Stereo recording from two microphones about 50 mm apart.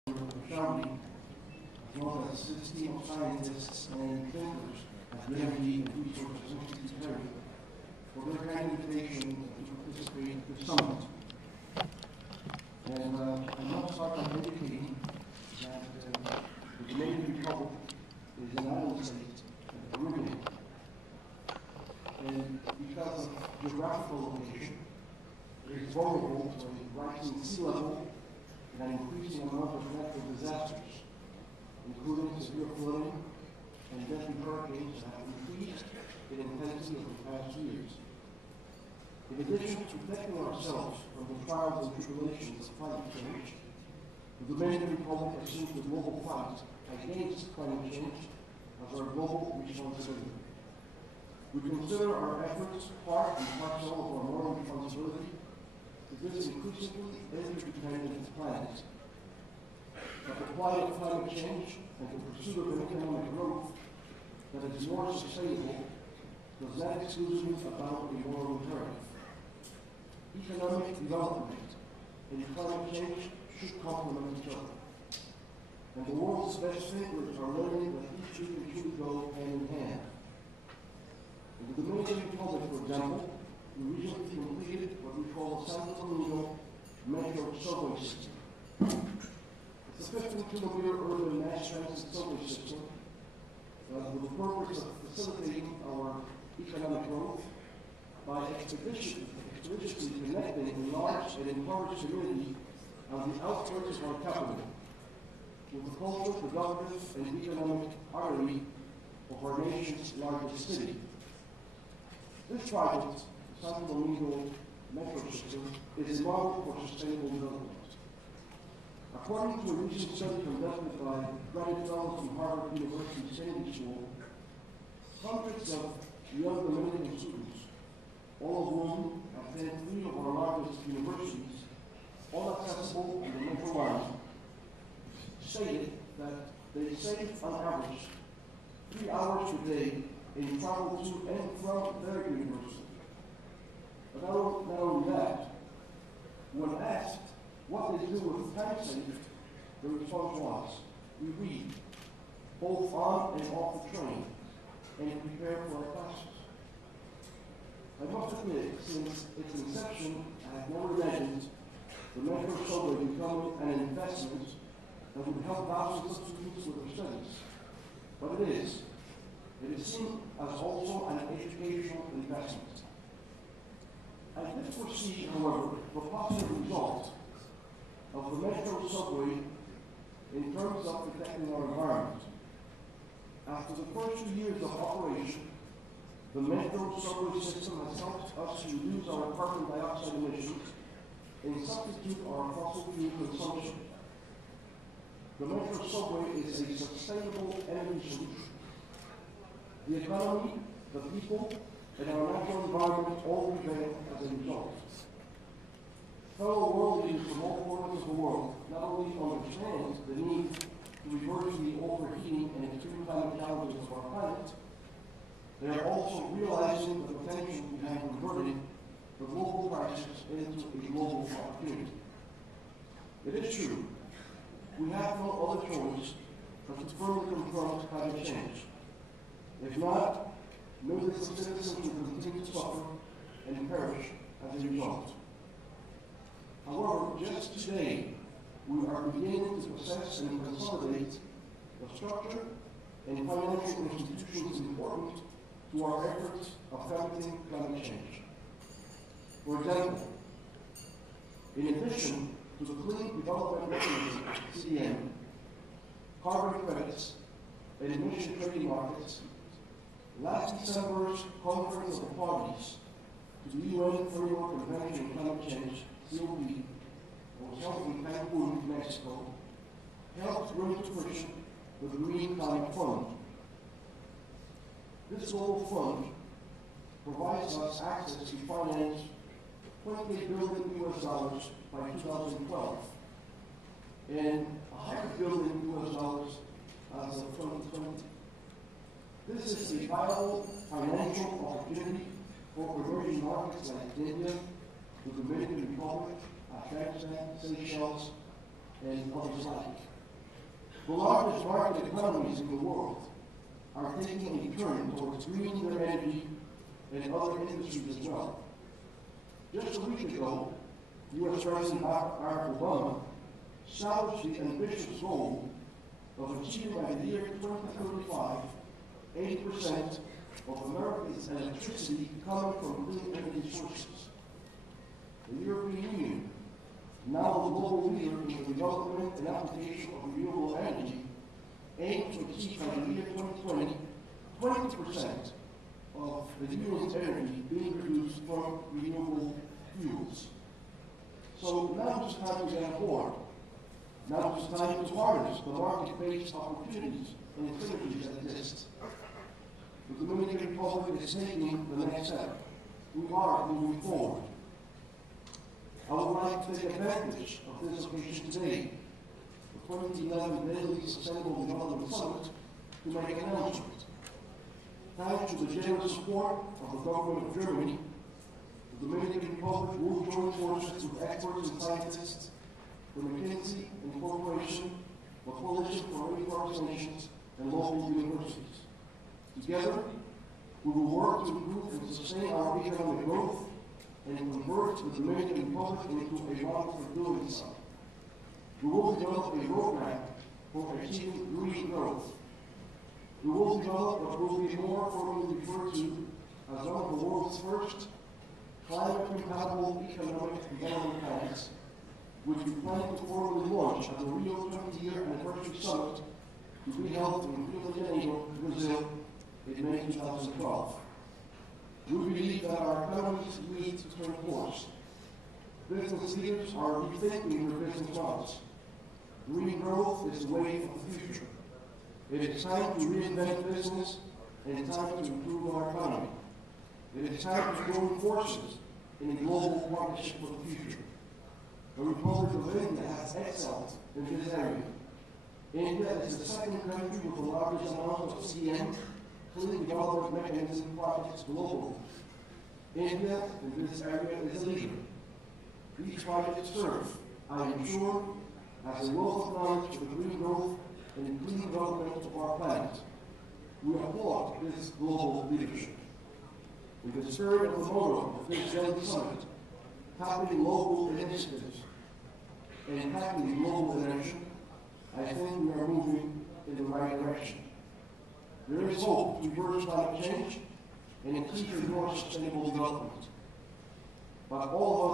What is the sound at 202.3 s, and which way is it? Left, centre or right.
A man's voice, right.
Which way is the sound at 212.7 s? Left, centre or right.
Right.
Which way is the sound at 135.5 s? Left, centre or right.
Right.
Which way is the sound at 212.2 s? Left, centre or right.
Right.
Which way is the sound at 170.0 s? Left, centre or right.
Right.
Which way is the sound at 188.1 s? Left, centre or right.
Right.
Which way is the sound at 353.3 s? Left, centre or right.
Centre.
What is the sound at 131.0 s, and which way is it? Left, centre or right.
A man's voice, right.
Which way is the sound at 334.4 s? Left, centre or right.
Centre.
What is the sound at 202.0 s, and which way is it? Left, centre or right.
Speech, right.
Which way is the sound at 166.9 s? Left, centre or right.
Right.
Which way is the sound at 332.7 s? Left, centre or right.
Left.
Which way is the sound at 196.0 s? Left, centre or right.
Right.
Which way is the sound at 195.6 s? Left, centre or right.
Right.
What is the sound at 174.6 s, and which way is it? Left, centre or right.
A man's voice, right.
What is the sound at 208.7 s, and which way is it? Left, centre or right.
A man's voice, right.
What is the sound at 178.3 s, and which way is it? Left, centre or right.
A man's voice, right.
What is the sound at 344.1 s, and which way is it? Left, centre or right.
A man's voice, centre.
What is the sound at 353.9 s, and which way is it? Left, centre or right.
Speech, centre.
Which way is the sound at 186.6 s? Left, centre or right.
Right.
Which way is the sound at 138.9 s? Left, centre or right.
Right.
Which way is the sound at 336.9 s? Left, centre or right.
Centre.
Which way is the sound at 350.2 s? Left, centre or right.
Centre.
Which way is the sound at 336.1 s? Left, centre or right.
Centre.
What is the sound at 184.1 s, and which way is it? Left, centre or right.
A man's voice, right.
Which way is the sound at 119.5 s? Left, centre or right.
Right.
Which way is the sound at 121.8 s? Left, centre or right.
Right.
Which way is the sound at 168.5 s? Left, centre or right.
Right.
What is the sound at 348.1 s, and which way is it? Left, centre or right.
A man's voice, centre.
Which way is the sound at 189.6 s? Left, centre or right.
Right.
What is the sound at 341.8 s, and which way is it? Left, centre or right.
A man's voice, centre.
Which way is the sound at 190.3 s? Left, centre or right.
Right.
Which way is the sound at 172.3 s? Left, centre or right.
Right.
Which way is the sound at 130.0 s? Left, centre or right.
Centre.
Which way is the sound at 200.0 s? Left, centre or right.
Right.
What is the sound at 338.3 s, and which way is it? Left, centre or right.
A man's voice, centre.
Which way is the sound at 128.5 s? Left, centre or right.
Right.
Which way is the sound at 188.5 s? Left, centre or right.
Right.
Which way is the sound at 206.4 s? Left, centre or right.
Right.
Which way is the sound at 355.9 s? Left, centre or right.
Right.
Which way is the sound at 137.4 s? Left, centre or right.
Centre.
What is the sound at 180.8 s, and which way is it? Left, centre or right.
A man's voice, right.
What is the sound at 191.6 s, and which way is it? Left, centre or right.
A man's voice, right.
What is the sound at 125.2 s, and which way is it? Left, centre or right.
A man's voice, right.